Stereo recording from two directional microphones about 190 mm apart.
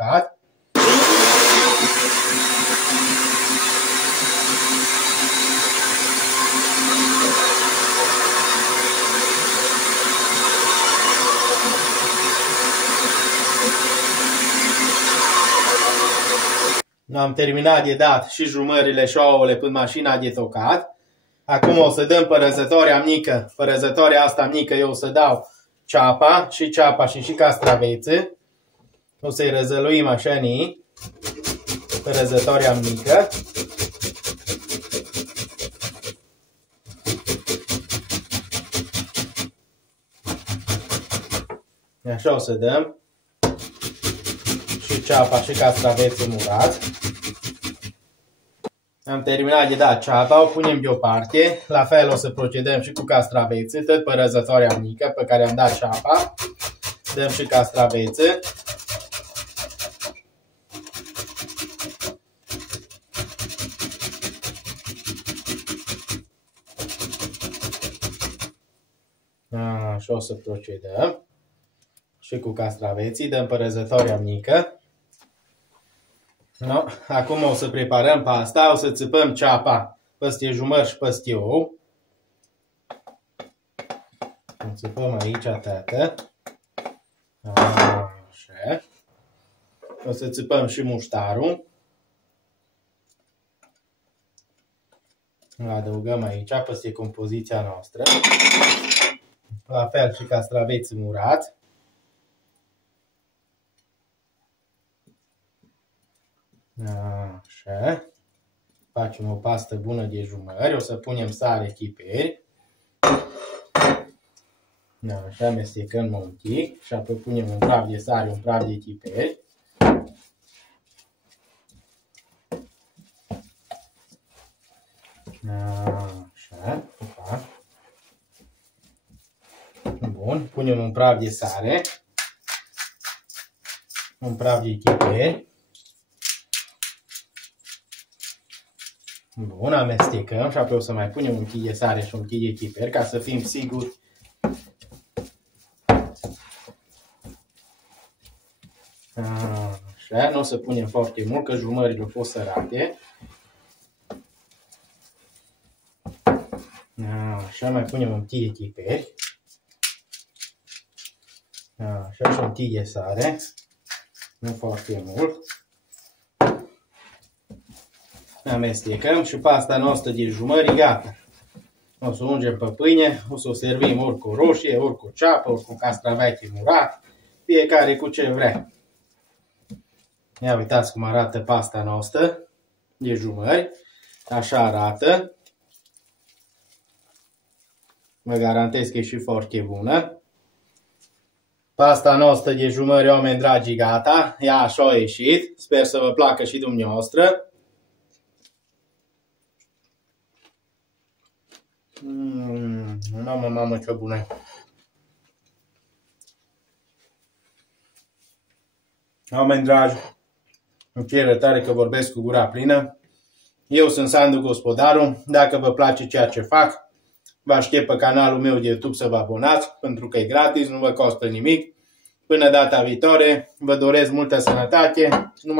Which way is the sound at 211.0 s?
20° right (ahead or behind).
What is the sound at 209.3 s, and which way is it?
Speech, 25° right (ahead or behind).